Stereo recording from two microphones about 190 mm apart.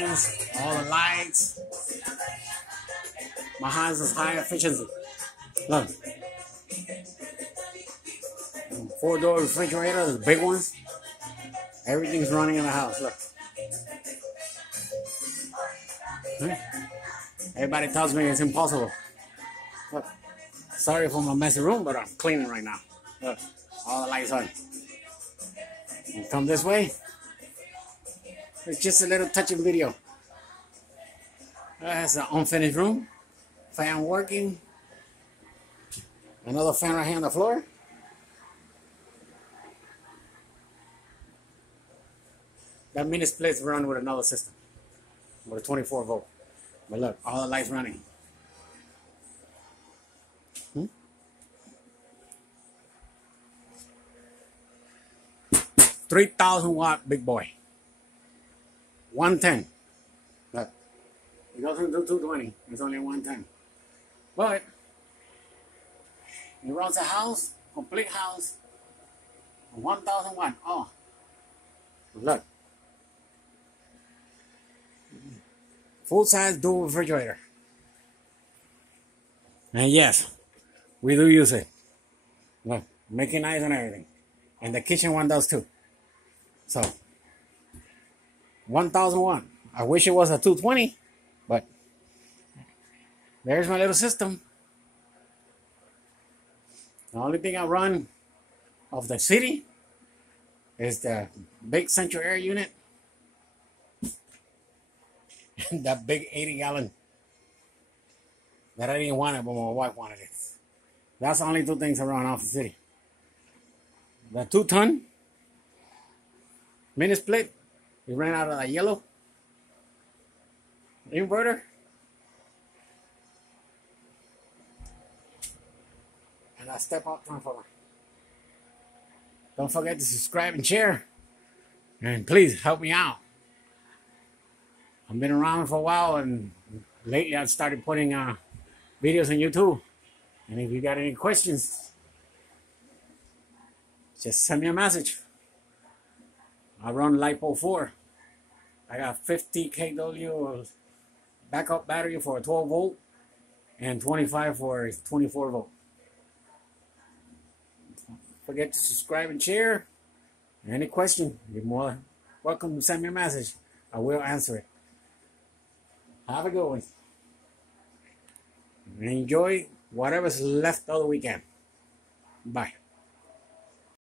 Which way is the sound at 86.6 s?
15° right (ahead or behind).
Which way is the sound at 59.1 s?
Centre (ahead or behind).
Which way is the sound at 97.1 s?
Centre (ahead or behind).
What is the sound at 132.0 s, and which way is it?
Speech, 5° right (ahead or behind).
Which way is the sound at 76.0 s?
Centre (ahead or behind).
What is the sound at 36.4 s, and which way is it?
Speech, centre (ahead or behind).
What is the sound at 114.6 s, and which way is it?
Speech, 5° right (ahead or behind).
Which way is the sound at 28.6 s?
5° left (ahead or behind).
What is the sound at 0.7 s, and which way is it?
A man's voice, 5° left (ahead or behind).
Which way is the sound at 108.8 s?
5° right (ahead or behind).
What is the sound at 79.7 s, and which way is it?
A man's voice, 30° right (ahead or behind).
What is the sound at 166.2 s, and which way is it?
A man's voice, 25° left (ahead or behind).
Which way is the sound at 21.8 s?
5° left (ahead or behind).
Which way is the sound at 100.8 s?
Centre (ahead or behind).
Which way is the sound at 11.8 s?
10° left (ahead or behind).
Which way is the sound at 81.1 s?
20° right (ahead or behind).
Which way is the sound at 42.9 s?
5° left (ahead or behind).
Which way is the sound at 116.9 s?
Centre (ahead or behind).